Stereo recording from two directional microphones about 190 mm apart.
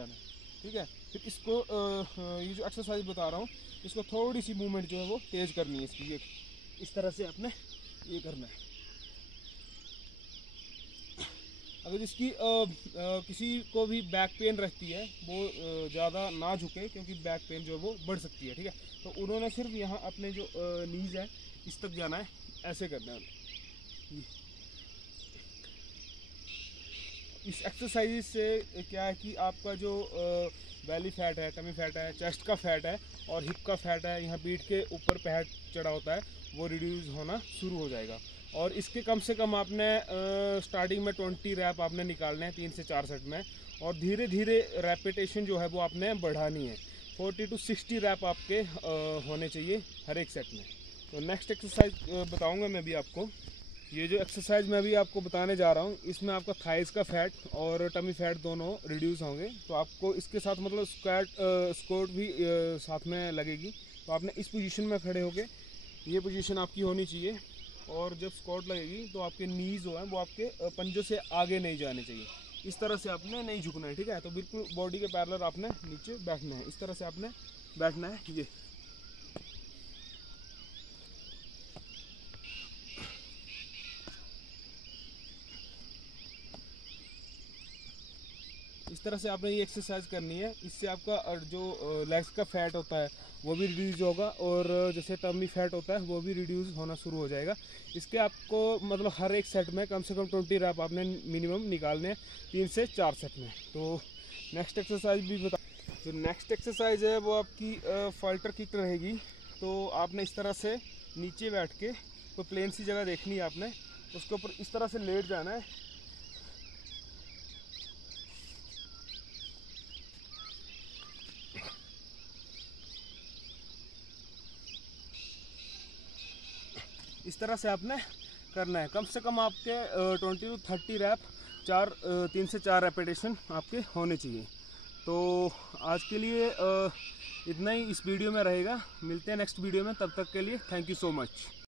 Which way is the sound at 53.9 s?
10° left (ahead or behind).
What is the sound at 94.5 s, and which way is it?
Speech, 25° left (ahead or behind).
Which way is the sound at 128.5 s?
15° left (ahead or behind).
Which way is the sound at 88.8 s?
20° left (ahead or behind).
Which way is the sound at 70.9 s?
20° left (ahead or behind).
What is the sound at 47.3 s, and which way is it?
Speech, 20° left (ahead or behind).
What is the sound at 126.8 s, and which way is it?
Insect, 15° left (ahead or behind).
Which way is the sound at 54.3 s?
20° left (ahead or behind).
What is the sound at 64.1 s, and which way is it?
Cricket, 20° left (ahead or behind).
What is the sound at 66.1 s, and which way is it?
Speech, 20° left (ahead or behind).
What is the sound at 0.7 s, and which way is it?
Speech, 15° left (ahead or behind).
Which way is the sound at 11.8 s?
25° left (ahead or behind).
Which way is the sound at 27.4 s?
20° left (ahead or behind).